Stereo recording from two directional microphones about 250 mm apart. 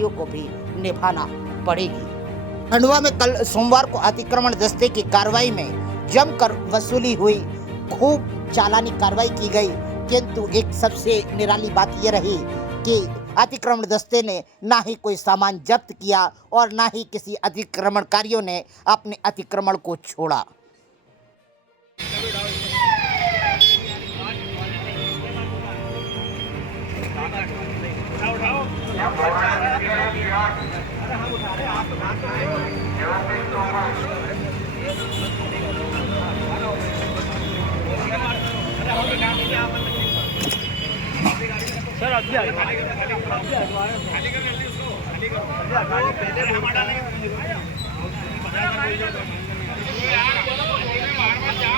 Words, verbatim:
को भी निभाना पड़ेगी। खंडवा में कल सोमवार को अतिक्रमण दस्ते की कार्रवाई में जमकर वसूली हुई, खूब चालानी कार्रवाई की गई, किंतु एक सबसे निराली बात यह रही कि अतिक्रमण दस्ते ने ना ही कोई सामान जब्त किया और ना ही किसी अतिक्रमणकारियों ने अपने अतिक्रमण को छोड़ा। सर अभी आ गया खाली कर जल्दी उसको खाली करो पहले हमारा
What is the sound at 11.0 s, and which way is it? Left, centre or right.
Speech, left.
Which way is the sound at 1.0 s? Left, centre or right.
Centre.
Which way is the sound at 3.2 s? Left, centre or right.
Centre.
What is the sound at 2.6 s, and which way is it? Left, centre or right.
A man's voice, centre.